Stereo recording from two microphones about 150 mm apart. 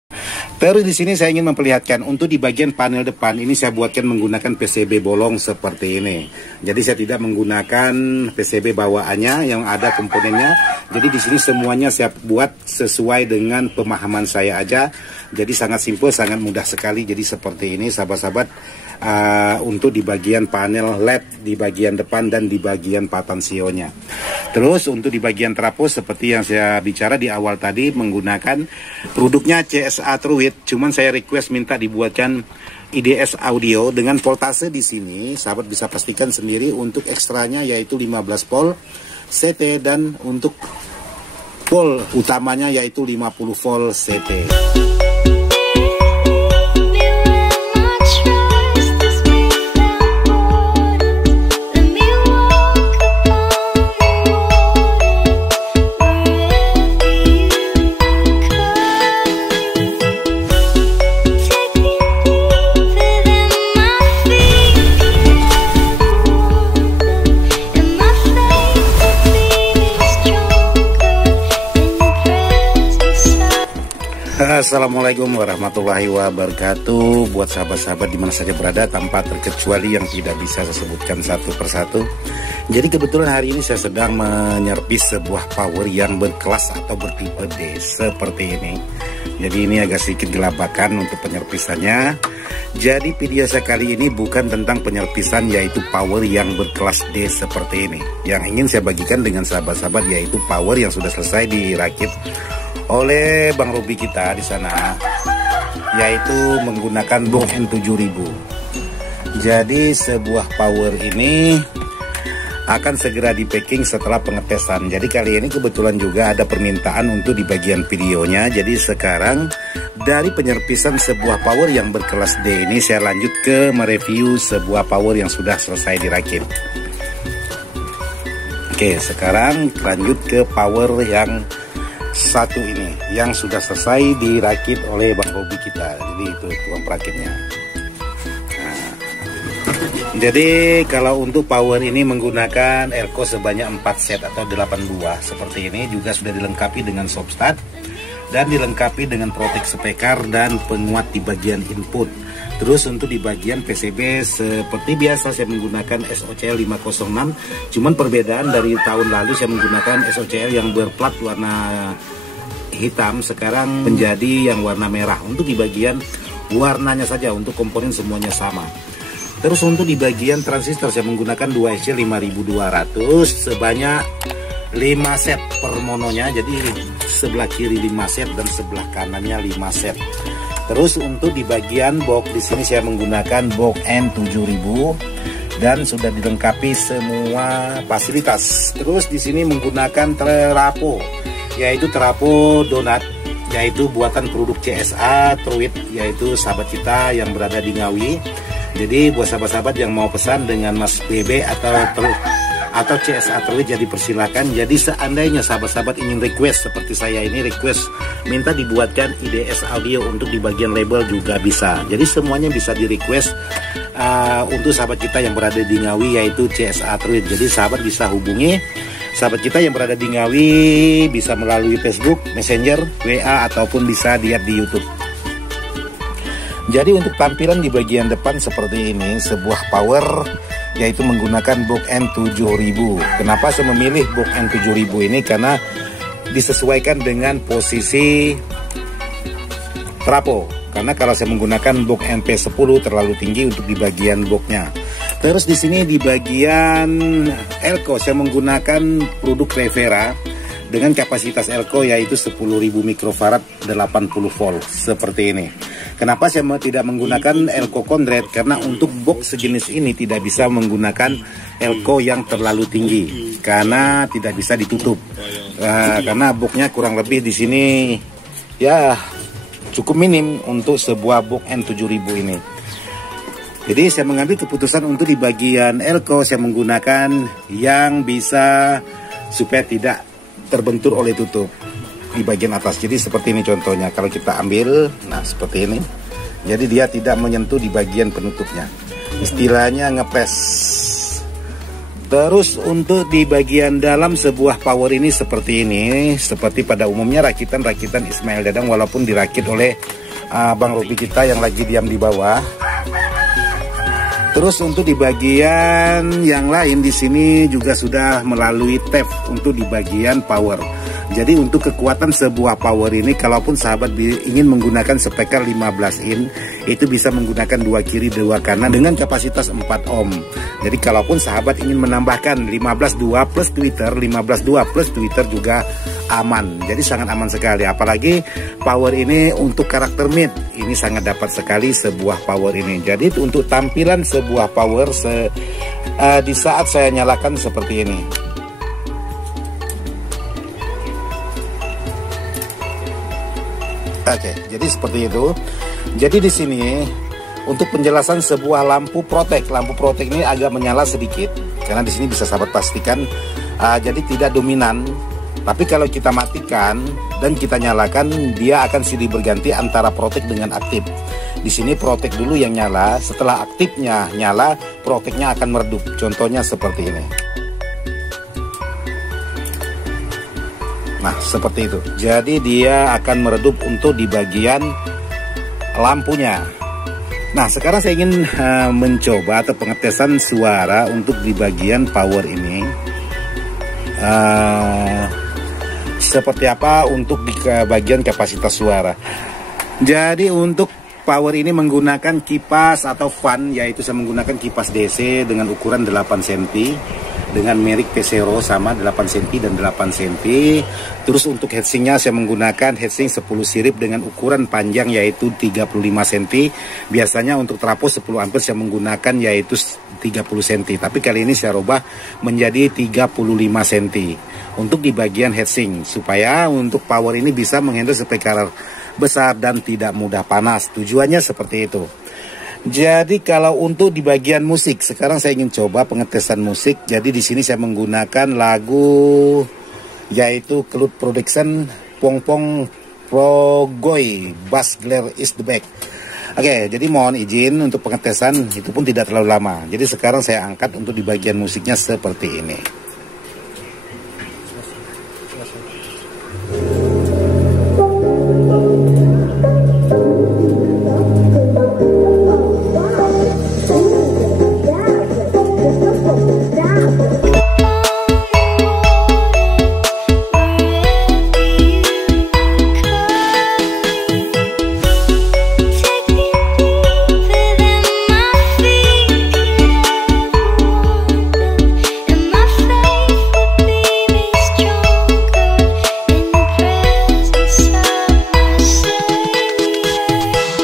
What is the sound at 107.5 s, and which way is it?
Music, 10° right (ahead or behind).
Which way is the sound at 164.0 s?
Centre (ahead or behind).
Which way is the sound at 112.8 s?
10° right (ahead or behind).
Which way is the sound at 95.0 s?
5° right (ahead or behind).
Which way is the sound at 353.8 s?
Centre (ahead or behind).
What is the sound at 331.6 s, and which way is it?
Speech, 20° right (ahead or behind).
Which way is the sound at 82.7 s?
30° right (ahead or behind).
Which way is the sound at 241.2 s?
Centre (ahead or behind).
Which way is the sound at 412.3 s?
5° right (ahead or behind).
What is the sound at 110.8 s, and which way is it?
Speech, 35° right (ahead or behind).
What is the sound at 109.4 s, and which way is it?
Music, 20° right (ahead or behind).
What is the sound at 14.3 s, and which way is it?
A man's voice, 10° left (ahead or behind).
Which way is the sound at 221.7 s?
20° left (ahead or behind).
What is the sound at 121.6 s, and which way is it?
Speech, 25° right (ahead or behind).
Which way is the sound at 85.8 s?
25° right (ahead or behind).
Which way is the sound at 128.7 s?
5° right (ahead or behind).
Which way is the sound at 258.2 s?
15° left (ahead or behind).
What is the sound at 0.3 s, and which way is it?
A man's voice, 5° right (ahead or behind).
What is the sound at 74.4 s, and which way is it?
Speech, 10° right (ahead or behind).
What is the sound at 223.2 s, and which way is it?
Speech, 15° right (ahead or behind).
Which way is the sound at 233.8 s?
10° right (ahead or behind).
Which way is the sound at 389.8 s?
10° right (ahead or behind).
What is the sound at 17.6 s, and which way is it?
Speech, 25° right (ahead or behind).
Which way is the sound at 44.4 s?
Centre (ahead or behind).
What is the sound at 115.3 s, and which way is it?
Speech, 20° right (ahead or behind).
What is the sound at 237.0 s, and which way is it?
Speech, 5° right (ahead or behind).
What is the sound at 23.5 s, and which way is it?
Speech, 5° left (ahead or behind).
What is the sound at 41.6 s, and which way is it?
Speech, 45° right (ahead or behind).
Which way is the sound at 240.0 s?
5° right (ahead or behind).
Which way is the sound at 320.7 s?
25° right (ahead or behind).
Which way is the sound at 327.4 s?
10° right (ahead or behind).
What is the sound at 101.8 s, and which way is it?
Music, 10° right (ahead or behind).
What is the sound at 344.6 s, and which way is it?
Speech, 5° right (ahead or behind).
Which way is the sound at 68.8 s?
Centre (ahead or behind).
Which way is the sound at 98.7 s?
15° right (ahead or behind).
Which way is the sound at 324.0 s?
Centre (ahead or behind).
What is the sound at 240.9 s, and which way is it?
Music, 15° right (ahead or behind).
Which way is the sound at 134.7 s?
25° left (ahead or behind).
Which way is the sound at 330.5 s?
5° right (ahead or behind).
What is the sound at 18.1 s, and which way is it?
Speech, 10° right (ahead or behind).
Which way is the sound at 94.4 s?
5° right (ahead or behind).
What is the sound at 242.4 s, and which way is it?
Speech, 10° right (ahead or behind).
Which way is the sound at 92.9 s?
15° right (ahead or behind).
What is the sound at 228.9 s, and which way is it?
Speech, centre (ahead or behind).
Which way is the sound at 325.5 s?
25° right (ahead or behind).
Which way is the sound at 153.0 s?
Centre (ahead or behind).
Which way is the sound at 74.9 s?
30° right (ahead or behind).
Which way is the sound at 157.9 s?
Centre (ahead or behind).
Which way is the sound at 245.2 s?
30° right (ahead or behind).